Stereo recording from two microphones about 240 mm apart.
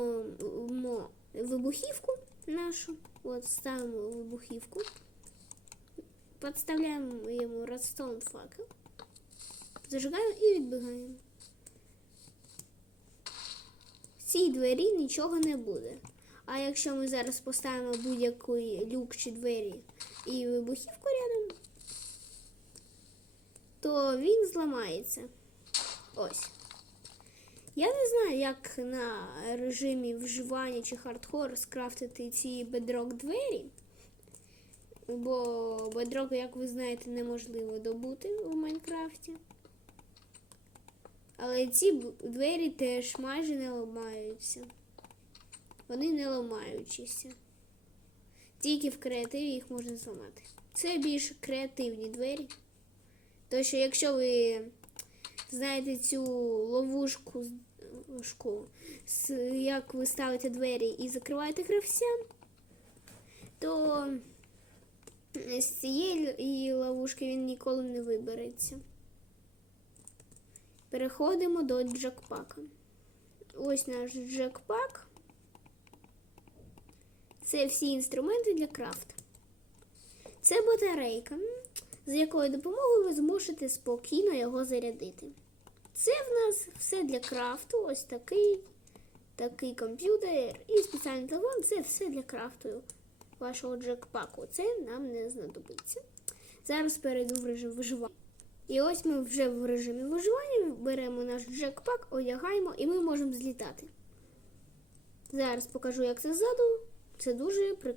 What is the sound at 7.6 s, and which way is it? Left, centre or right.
Speech, centre.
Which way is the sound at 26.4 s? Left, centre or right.
Left.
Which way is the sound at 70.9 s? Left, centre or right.
Centre.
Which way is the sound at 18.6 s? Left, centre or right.
Left.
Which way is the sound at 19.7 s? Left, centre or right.
Left.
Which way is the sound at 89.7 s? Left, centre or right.
Centre.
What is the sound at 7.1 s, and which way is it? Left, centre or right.
Speech, left.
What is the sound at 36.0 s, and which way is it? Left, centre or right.
Speech, centre.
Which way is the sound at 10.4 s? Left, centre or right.
Centre.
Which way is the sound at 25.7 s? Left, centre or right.
Left.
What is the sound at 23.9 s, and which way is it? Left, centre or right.
A woman's voice, centre.